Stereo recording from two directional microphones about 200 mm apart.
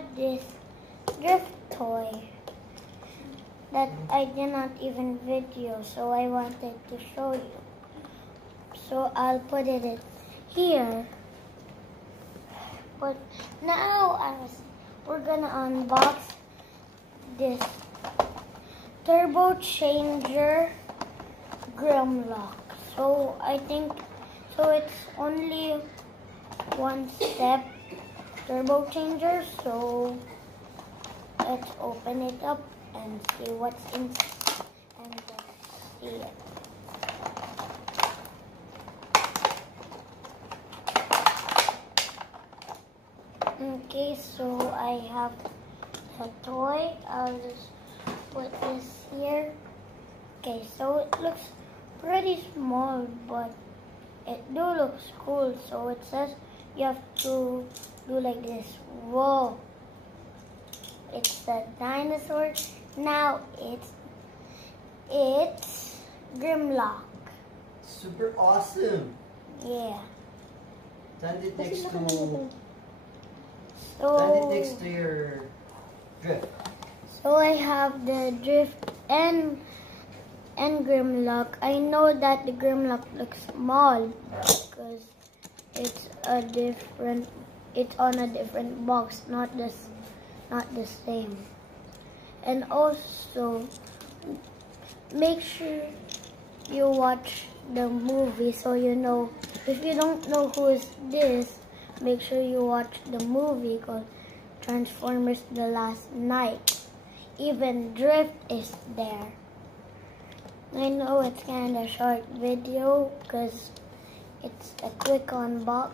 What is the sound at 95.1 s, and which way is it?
A woman's voice, 10° right (ahead or behind).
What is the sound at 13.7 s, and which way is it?
A child's voice, 20° right (ahead or behind).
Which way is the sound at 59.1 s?
10° right (ahead or behind).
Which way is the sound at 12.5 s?
15° right (ahead or behind).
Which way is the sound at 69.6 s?
10° right (ahead or behind).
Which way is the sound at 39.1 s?
15° right (ahead or behind).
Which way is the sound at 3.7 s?
10° right (ahead or behind).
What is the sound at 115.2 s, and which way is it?
A woman's voice, 15° right (ahead or behind).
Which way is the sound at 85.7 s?
5° right (ahead or behind).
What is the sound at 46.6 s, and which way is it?
A child's voice, 15° right (ahead or behind).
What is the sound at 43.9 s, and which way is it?
Child singing, 10° right (ahead or behind).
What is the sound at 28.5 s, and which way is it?
Child singing, 10° right (ahead or behind).